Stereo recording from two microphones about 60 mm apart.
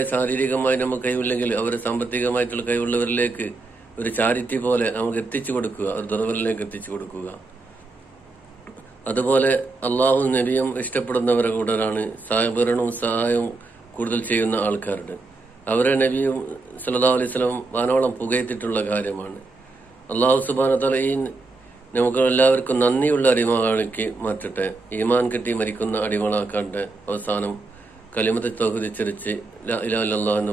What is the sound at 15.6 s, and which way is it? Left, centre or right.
A man's voice, left.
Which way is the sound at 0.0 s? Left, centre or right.
Left.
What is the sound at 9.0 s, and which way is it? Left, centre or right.
A man's voice, left.